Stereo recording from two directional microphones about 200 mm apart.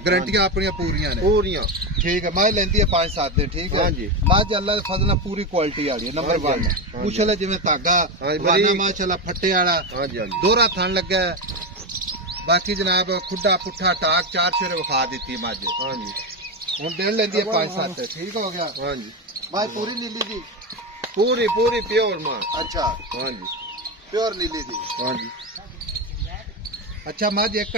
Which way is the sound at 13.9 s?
55° right (ahead or behind).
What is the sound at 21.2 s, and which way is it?
Speech, 55° right (ahead or behind).